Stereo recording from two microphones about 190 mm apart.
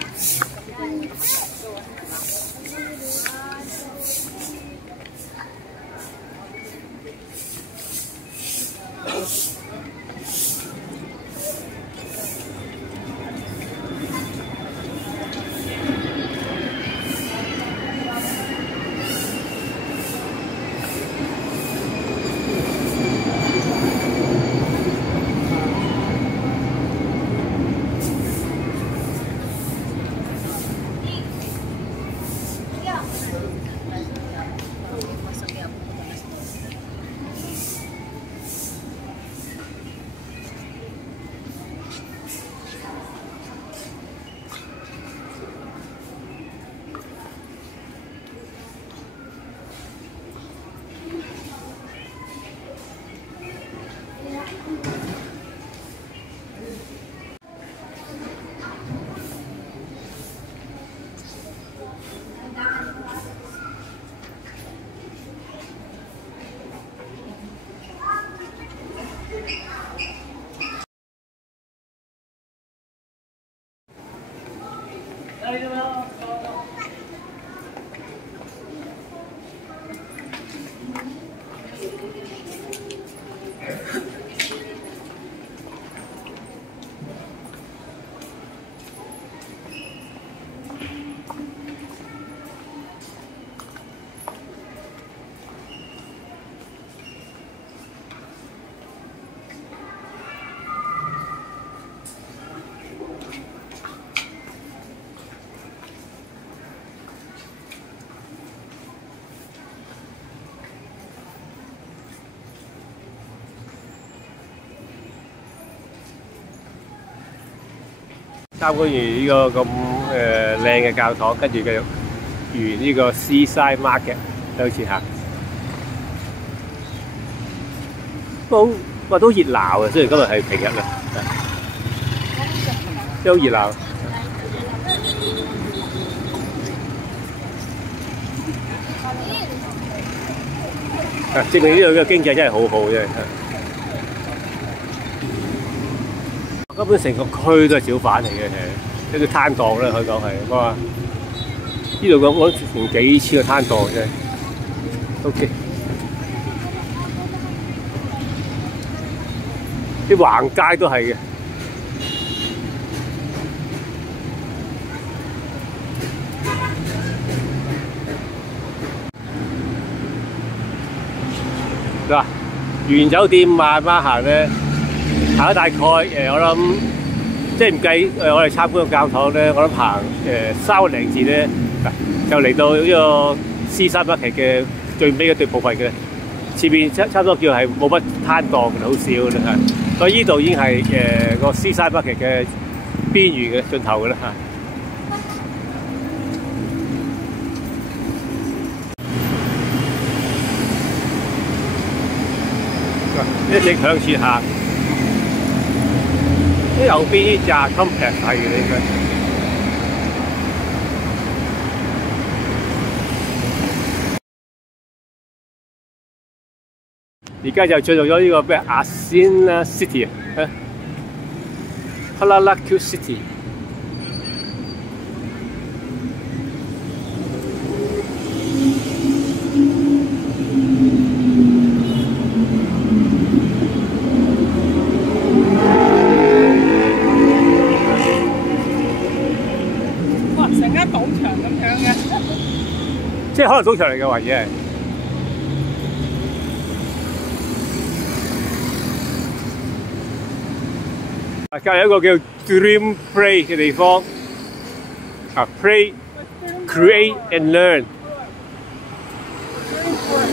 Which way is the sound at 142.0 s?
15° right (ahead or behind).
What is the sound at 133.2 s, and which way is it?
Speech, 15° right (ahead or behind).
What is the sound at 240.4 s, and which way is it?
Vehicle, 35° left (ahead or behind).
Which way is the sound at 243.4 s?
15° right (ahead or behind).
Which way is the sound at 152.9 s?
15° right (ahead or behind).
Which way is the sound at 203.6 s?
5° right (ahead or behind).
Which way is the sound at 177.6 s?
10° right (ahead or behind).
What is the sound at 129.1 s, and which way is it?
Speech, 10° right (ahead or behind).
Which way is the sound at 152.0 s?
Centre (ahead or behind).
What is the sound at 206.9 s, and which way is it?
Speech, 10° right (ahead or behind).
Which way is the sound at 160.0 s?
15° right (ahead or behind).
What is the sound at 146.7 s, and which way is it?
Speech, centre (ahead or behind).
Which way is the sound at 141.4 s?
15° right (ahead or behind).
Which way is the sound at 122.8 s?
5° right (ahead or behind).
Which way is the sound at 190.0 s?
10° right (ahead or behind).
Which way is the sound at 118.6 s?
Centre (ahead or behind).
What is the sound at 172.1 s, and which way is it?
Speech, 5° right (ahead or behind).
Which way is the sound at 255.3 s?
5° right (ahead or behind).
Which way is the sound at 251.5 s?
5° right (ahead or behind).